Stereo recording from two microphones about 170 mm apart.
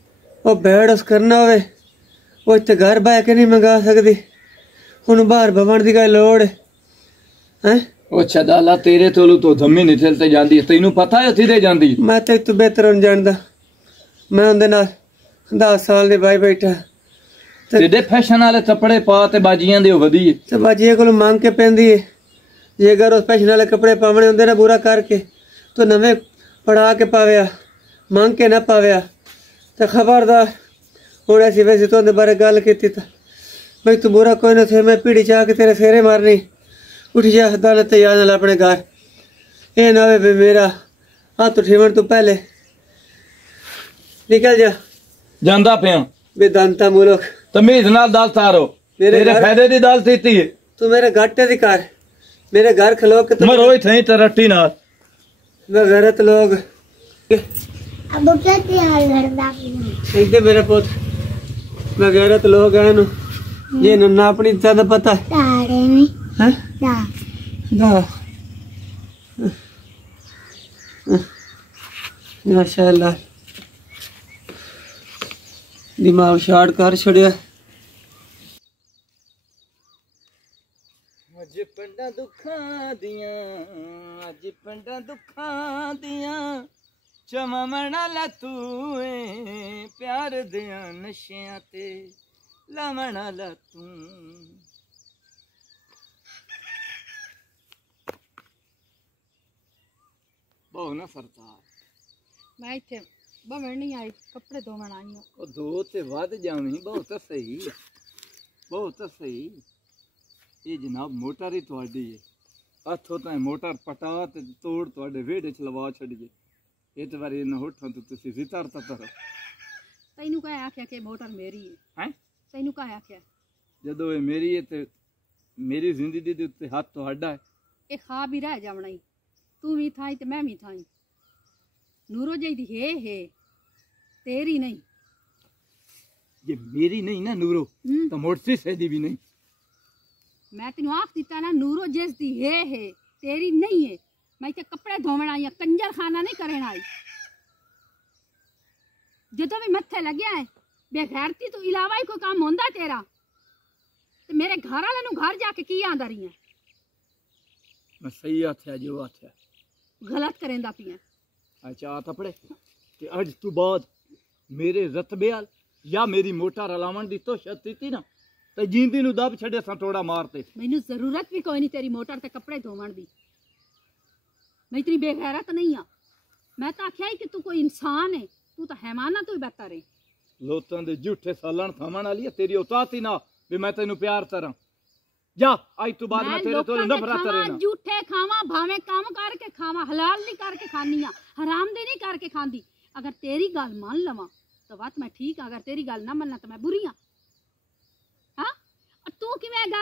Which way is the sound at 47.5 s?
5° right (ahead or behind).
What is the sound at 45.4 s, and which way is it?
A man's voice, centre (ahead or behind).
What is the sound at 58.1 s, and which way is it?
A child's voice, 60° right (ahead or behind).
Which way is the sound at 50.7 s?
20° right (ahead or behind).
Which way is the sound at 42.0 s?
15° right (ahead or behind).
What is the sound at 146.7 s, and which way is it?
Chicken, 75° right (ahead or behind).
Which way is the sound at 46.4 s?
15° right (ahead or behind).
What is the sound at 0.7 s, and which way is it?
Speech, 20° right (ahead or behind).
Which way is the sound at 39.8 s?
20° right (ahead or behind).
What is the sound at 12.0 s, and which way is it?
Speech, 20° right (ahead or behind).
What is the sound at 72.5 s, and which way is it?
Speech, 15° right (ahead or behind).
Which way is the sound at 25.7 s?
20° right (ahead or behind).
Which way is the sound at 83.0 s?
35° left (ahead or behind).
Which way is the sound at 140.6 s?
15° right (ahead or behind).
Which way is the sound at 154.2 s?
10° right (ahead or behind).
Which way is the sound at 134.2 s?
15° right (ahead or behind).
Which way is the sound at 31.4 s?
15° right (ahead or behind).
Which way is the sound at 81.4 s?
55° left (ahead or behind).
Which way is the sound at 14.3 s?
15° right (ahead or behind).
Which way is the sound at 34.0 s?
20° right (ahead or behind).